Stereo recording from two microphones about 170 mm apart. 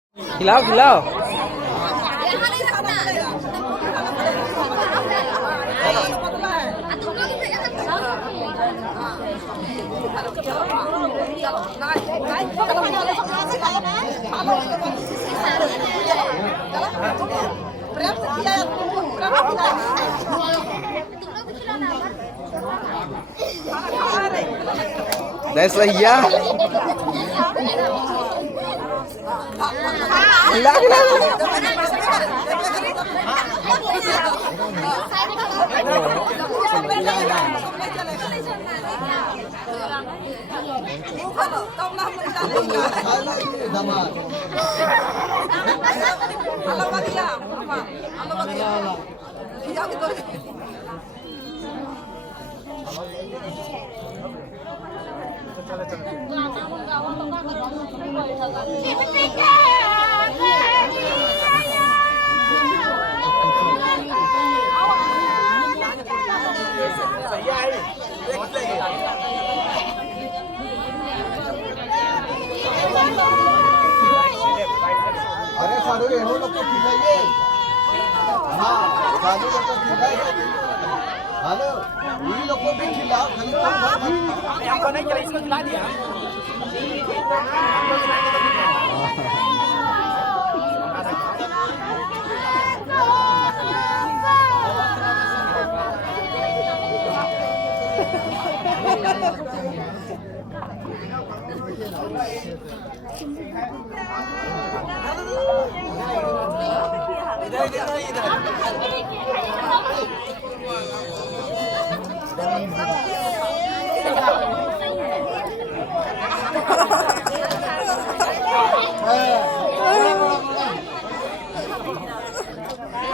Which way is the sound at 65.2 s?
20° left (ahead or behind).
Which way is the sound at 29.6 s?
Centre (ahead or behind).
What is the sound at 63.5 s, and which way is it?
Run, 10° left (ahead or behind).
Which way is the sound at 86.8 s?
35° left (ahead or behind).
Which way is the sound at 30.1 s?
15° right (ahead or behind).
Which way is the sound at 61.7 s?
25° left (ahead or behind).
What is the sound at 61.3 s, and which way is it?
Run, 20° left (ahead or behind).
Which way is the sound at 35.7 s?
10° left (ahead or behind).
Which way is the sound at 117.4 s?
10° right (ahead or behind).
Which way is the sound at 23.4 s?
20° right (ahead or behind).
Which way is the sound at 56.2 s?
35° right (ahead or behind).